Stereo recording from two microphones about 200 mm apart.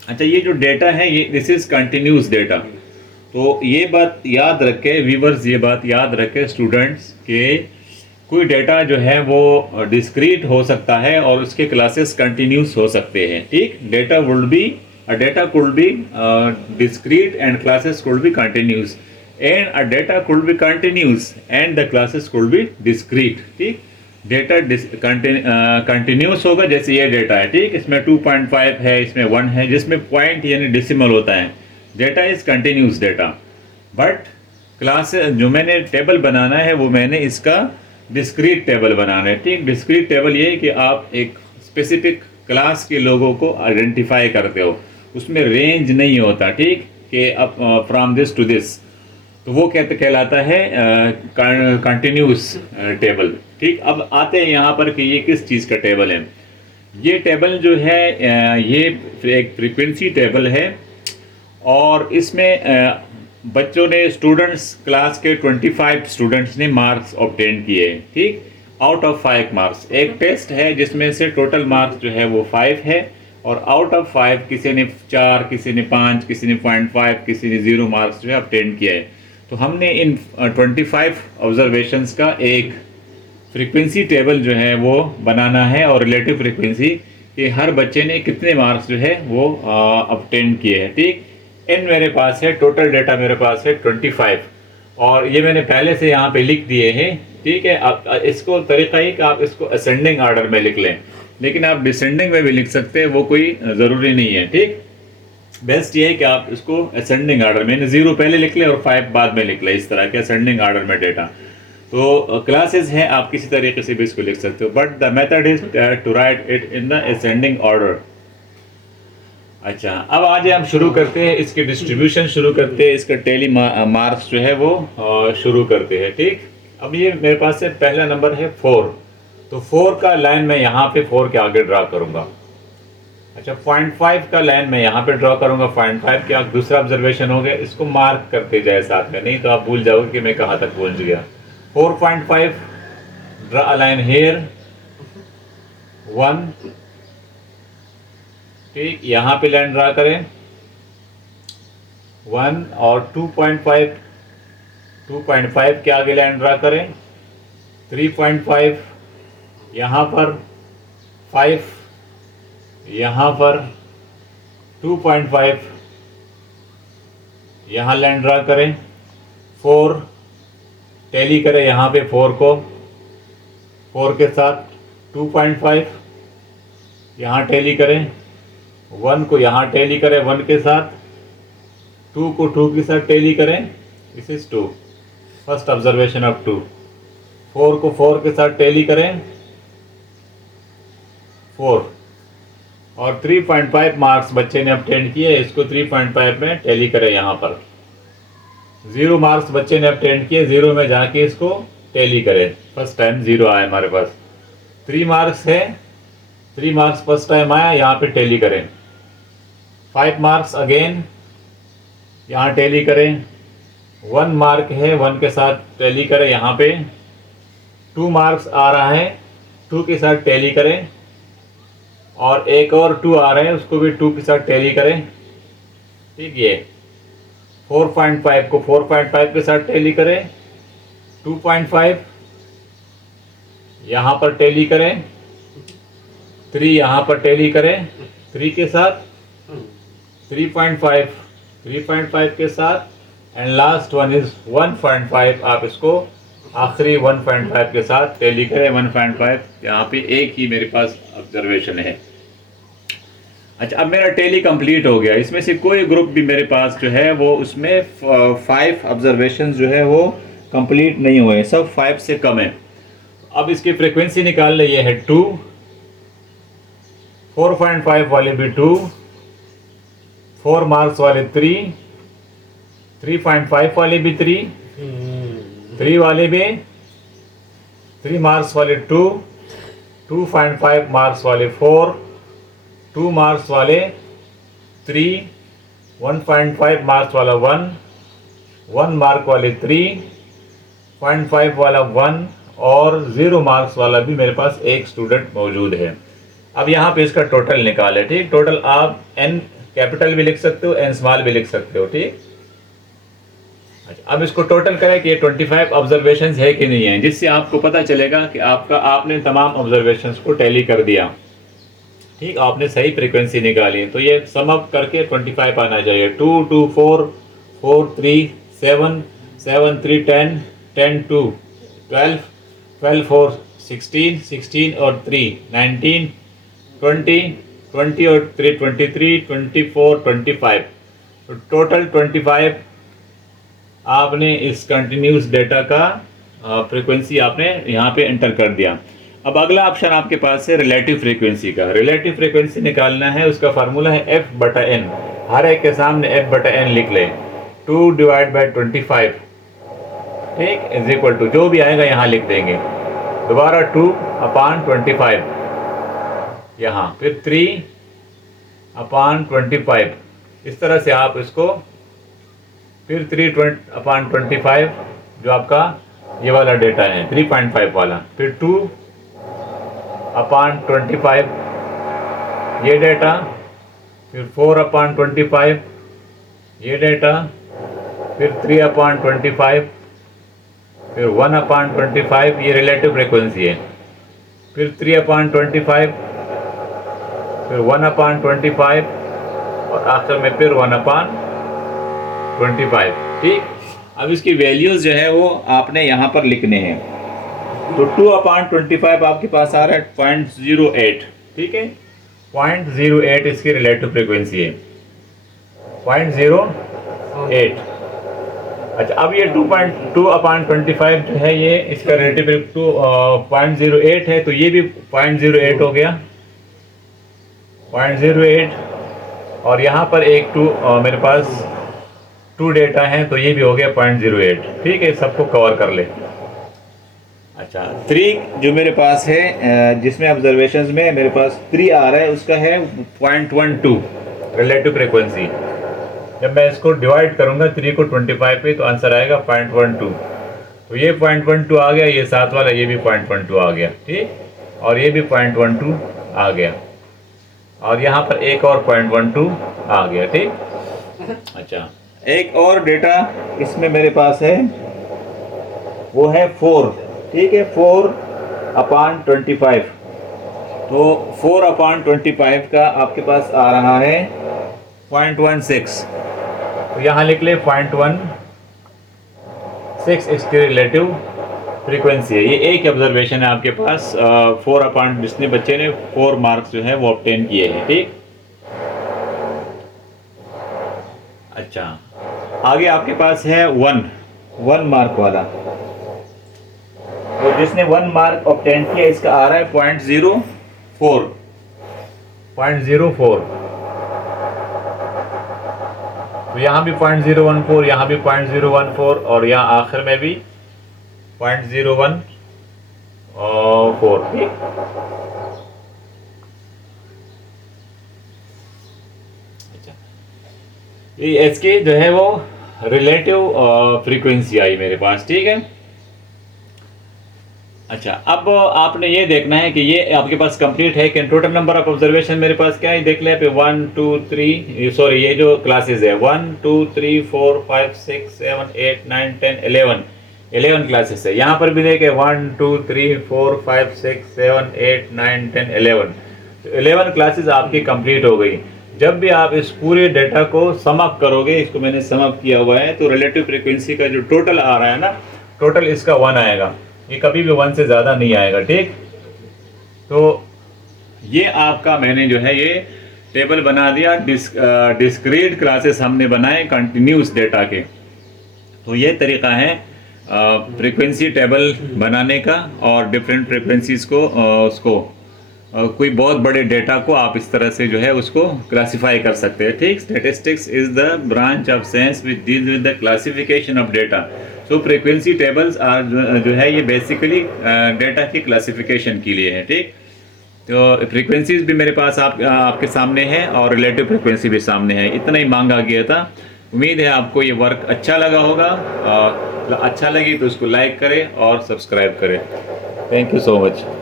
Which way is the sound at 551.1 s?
50° left (ahead or behind).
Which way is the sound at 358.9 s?
10° left (ahead or behind).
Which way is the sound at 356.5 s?
10° left (ahead or behind).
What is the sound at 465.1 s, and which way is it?
Speech, 45° left (ahead or behind).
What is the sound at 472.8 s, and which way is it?
Speech, 25° left (ahead or behind).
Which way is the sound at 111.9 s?
40° left (ahead or behind).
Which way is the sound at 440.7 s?
5° left (ahead or behind).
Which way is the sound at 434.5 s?
5° left (ahead or behind).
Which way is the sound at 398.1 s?
35° left (ahead or behind).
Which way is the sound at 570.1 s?
55° left (ahead or behind).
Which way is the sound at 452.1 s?
45° left (ahead or behind).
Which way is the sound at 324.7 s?
30° left (ahead or behind).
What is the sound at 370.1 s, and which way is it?
Speech, 10° left (ahead or behind).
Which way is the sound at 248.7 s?
40° left (ahead or behind).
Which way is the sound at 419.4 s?
5° left (ahead or behind).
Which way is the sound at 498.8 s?
5° left (ahead or behind).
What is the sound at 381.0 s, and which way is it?
A man's voice, 10° left (ahead or behind).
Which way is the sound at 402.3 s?
5° left (ahead or behind).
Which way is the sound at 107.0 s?
40° left (ahead or behind).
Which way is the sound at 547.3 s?
10° left (ahead or behind).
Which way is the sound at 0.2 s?
50° left (ahead or behind).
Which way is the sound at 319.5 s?
30° left (ahead or behind).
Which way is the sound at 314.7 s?
30° left (ahead or behind).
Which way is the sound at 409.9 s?
15° left (ahead or behind).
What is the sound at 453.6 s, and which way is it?
Speech, 40° left (ahead or behind).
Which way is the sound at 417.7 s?
10° left (ahead or behind).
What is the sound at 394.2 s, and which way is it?
Speech, 40° left (ahead or behind).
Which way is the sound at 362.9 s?
10° left (ahead or behind).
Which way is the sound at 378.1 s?
10° left (ahead or behind).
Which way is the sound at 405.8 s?
5° left (ahead or behind).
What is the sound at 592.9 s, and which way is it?
Speech, 30° left (ahead or behind).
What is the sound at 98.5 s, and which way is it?
Speech, 45° left (ahead or behind).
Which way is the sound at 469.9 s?
Centre (ahead or behind).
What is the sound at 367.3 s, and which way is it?
Speech, 20° left (ahead or behind).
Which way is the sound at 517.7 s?
35° left (ahead or behind).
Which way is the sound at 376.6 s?
10° left (ahead or behind).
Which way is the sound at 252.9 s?
50° left (ahead or behind).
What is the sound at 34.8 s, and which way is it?
Speech, 50° left (ahead or behind).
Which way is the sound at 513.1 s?
40° left (ahead or behind).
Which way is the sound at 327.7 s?
30° left (ahead or behind).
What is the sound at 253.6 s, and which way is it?
Speech, 50° left (ahead or behind).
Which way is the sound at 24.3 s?
50° left (ahead or behind).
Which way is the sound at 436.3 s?
Centre (ahead or behind).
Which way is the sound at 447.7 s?
5° left (ahead or behind).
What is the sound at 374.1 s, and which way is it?
Speech, 10° left (ahead or behind).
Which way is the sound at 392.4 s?
10° left (ahead or behind).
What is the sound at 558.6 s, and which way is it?
A man's voice, 50° left (ahead or behind).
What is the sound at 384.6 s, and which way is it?
A man's voice, 10° left (ahead or behind).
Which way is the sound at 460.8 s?
45° left (ahead or behind).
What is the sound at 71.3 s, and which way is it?
Speech, 40° left (ahead or behind).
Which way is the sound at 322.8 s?
30° left (ahead or behind).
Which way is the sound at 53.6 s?
45° left (ahead or behind).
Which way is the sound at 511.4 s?
20° left (ahead or behind).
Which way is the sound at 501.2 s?
5° left (ahead or behind).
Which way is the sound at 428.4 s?
45° left (ahead or behind).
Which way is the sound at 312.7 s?
35° left (ahead or behind).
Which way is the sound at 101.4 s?
50° left (ahead or behind).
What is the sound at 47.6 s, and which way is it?
Speech, 45° left (ahead or behind).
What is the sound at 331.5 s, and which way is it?
Speech, 30° left (ahead or behind).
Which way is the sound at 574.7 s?
55° left (ahead or behind).